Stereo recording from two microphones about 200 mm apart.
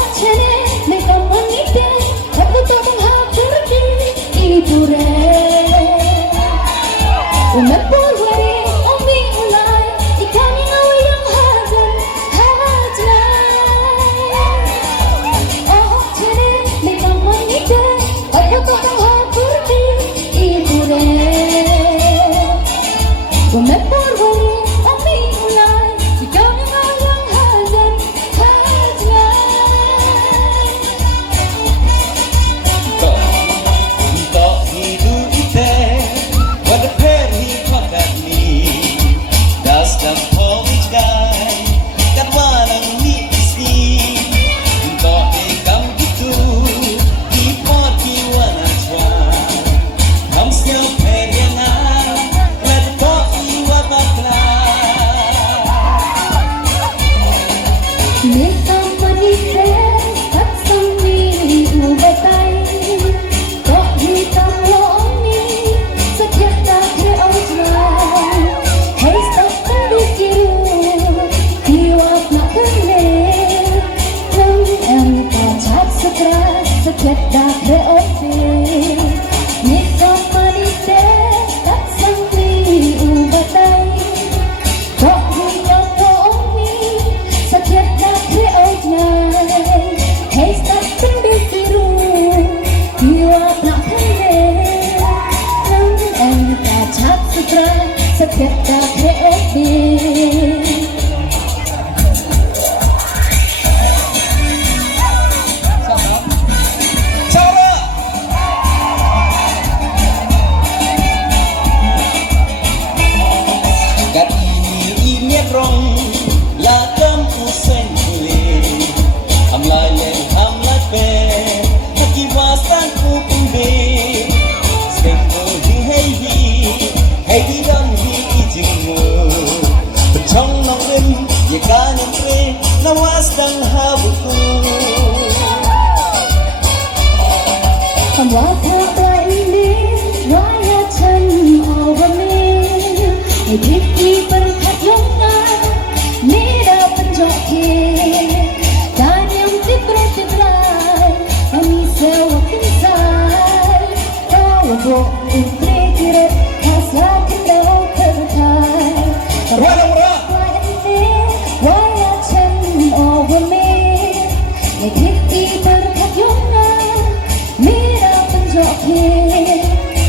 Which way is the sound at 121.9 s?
50° left (ahead or behind).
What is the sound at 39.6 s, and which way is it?
Music, 45° left (ahead or behind).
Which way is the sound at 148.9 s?
50° left (ahead or behind).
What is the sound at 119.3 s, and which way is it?
Music, 30° left (ahead or behind).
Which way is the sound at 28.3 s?
45° left (ahead or behind).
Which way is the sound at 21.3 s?
45° left (ahead or behind).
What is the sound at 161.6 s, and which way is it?
Music, 40° left (ahead or behind).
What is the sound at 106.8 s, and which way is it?
Music, 55° left (ahead or behind).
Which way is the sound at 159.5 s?
50° left (ahead or behind).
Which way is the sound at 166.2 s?
45° left (ahead or behind).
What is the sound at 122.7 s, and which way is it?
Music, 30° left (ahead or behind).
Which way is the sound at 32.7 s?
45° left (ahead or behind).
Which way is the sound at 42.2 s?
40° left (ahead or behind).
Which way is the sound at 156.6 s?
45° left (ahead or behind).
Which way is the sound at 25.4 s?
50° left (ahead or behind).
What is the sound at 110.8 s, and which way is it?
Music, 50° left (ahead or behind).